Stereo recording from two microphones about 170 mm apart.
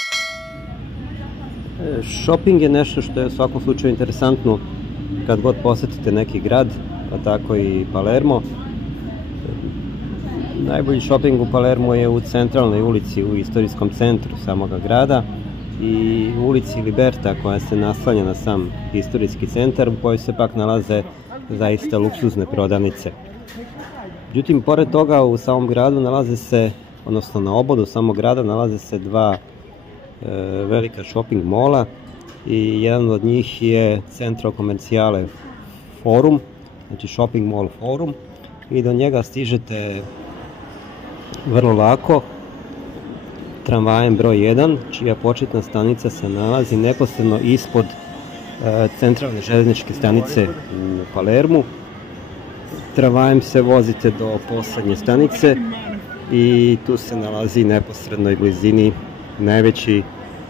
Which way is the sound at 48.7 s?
45° left (ahead or behind).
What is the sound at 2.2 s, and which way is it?
Speech, 30° left (ahead or behind).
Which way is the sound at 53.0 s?
45° left (ahead or behind).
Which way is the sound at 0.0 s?
Centre (ahead or behind).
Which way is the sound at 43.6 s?
40° left (ahead or behind).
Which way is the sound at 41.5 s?
35° left (ahead or behind).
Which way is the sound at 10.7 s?
25° left (ahead or behind).